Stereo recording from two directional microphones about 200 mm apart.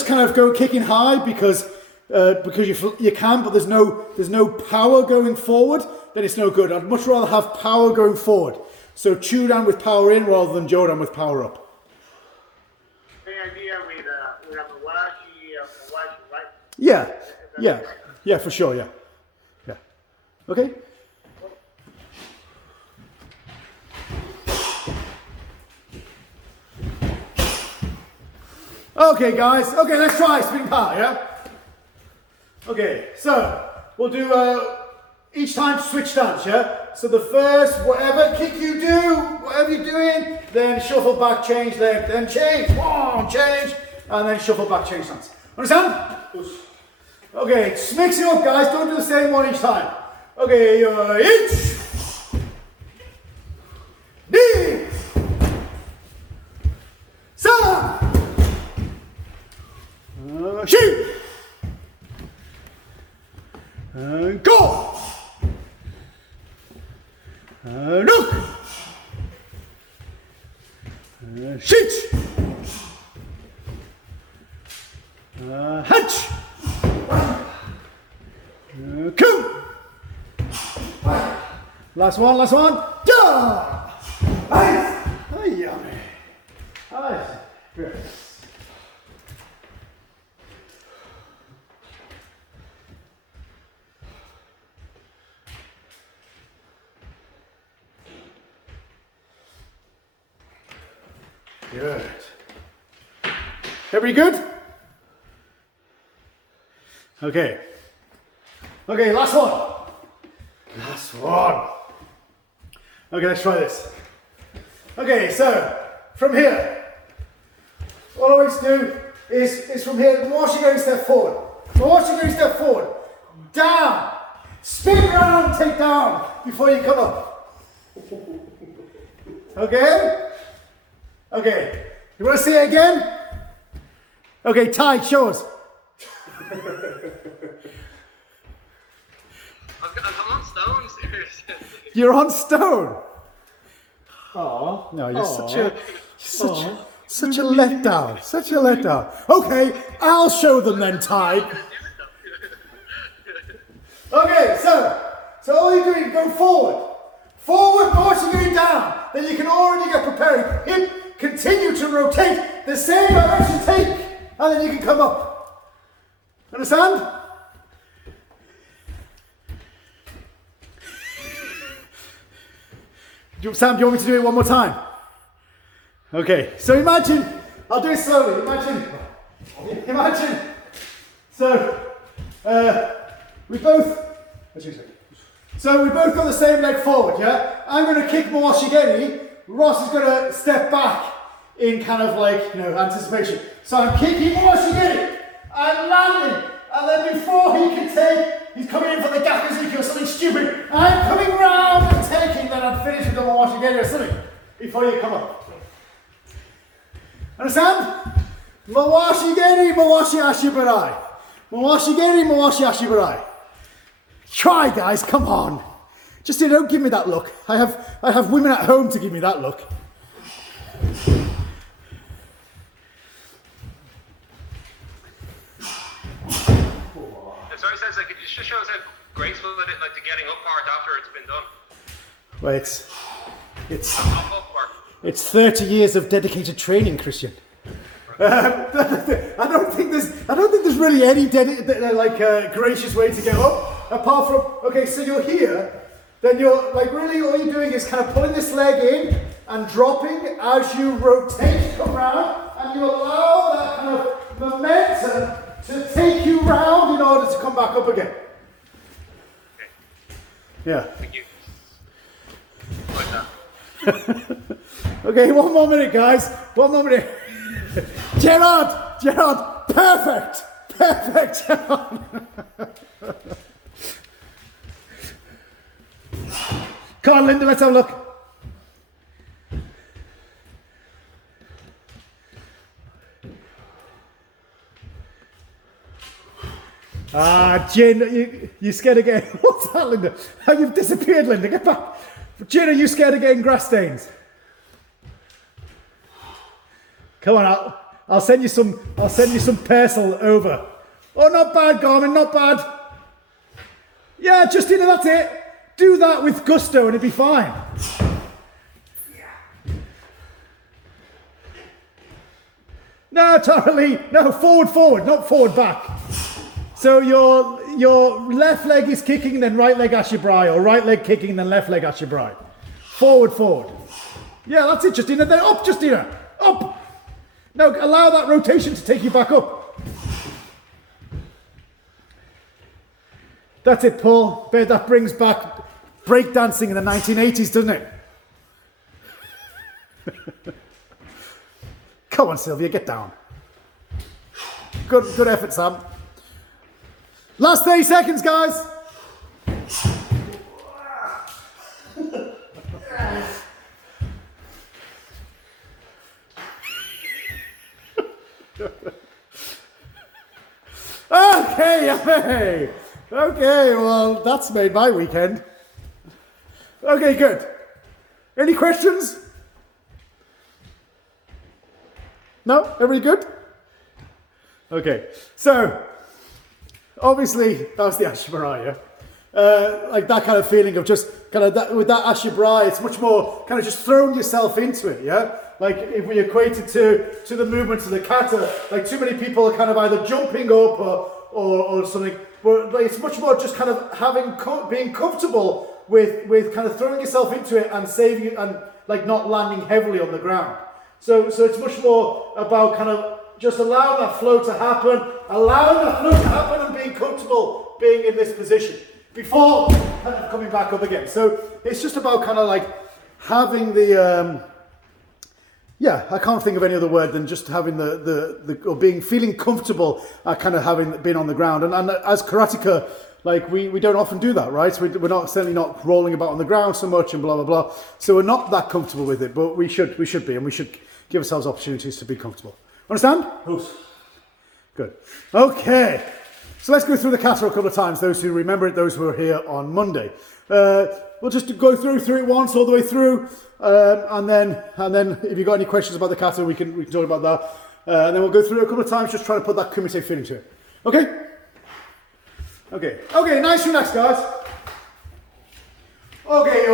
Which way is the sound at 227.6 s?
65° left (ahead or behind).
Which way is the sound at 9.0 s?
35° left (ahead or behind).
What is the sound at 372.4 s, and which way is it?
A man's voice, 25° left (ahead or behind).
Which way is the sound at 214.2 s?
5° left (ahead or behind).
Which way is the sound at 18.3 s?
30° left (ahead or behind).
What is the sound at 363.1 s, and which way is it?
Speech, 10° left (ahead or behind).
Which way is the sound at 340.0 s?
15° left (ahead or behind).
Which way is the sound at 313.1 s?
55° right (ahead or behind).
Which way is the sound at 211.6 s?
25° left (ahead or behind).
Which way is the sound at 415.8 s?
20° left (ahead or behind).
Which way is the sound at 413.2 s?
15° left (ahead or behind).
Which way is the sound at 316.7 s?
55° right (ahead or behind).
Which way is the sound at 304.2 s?
55° right (ahead or behind).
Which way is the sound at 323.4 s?
65° right (ahead or behind).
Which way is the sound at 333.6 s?
60° right (ahead or behind).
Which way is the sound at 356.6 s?
10° left (ahead or behind).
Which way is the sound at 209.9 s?
15° left (ahead or behind).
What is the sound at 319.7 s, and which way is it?
A man's voice, 55° right (ahead or behind).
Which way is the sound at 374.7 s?
10° right (ahead or behind).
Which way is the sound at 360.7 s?
10° left (ahead or behind).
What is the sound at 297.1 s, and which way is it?
A man's voice, 55° right (ahead or behind).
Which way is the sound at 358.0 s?
5° left (ahead or behind).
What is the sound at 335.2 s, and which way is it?
A man's voice, 40° right (ahead or behind).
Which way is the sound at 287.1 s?
55° right (ahead or behind).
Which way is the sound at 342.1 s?
15° left (ahead or behind).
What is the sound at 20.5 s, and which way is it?
Speech, 20° left (ahead or behind).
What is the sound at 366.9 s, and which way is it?
A man's voice, 10° left (ahead or behind).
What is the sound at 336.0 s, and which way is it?
A man's voice, 10° left (ahead or behind).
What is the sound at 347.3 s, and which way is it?
Speech, 20° left (ahead or behind).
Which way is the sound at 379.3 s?
25° left (ahead or behind).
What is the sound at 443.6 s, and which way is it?
A man's voice, 20° left (ahead or behind).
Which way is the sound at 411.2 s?
5° right (ahead or behind).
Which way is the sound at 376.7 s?
5° left (ahead or behind).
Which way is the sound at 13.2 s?
65° left (ahead or behind).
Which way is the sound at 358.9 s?
5° left (ahead or behind).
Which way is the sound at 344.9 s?
20° left (ahead or behind).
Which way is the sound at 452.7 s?
10° left (ahead or behind).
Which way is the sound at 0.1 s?
35° left (ahead or behind).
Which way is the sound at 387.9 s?
10° right (ahead or behind).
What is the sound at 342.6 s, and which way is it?
Speech, 15° left (ahead or behind).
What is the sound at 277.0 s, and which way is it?
Speech, 50° right (ahead or behind).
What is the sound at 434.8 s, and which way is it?
A man's voice, 15° left (ahead or behind).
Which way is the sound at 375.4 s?
5° left (ahead or behind).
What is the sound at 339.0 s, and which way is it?
Wheeze, 15° left (ahead or behind).